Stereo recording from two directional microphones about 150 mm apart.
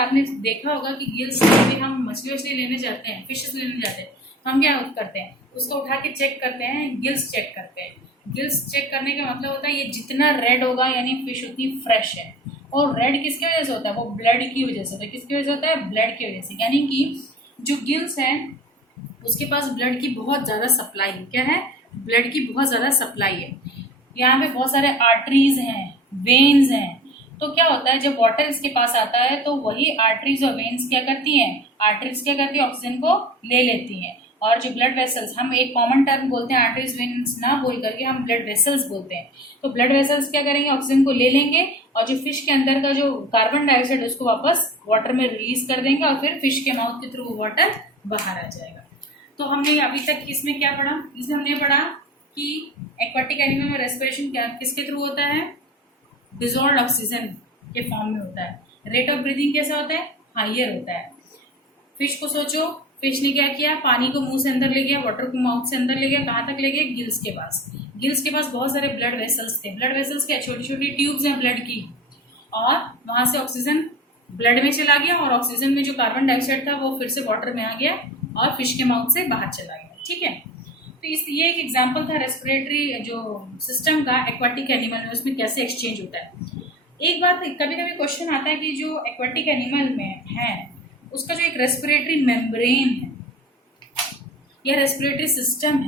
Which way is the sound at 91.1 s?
90° left.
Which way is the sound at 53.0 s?
90° left.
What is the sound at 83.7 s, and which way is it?
A woman's voice, 90° left.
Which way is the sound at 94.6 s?
90° left.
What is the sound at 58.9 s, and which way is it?
A woman's voice, 80° left.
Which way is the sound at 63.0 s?
90° left.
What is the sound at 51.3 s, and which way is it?
A woman's voice, 90° left.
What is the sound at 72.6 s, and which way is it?
A woman's voice, 90° left.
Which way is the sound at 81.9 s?
80° left.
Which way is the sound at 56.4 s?
90° left.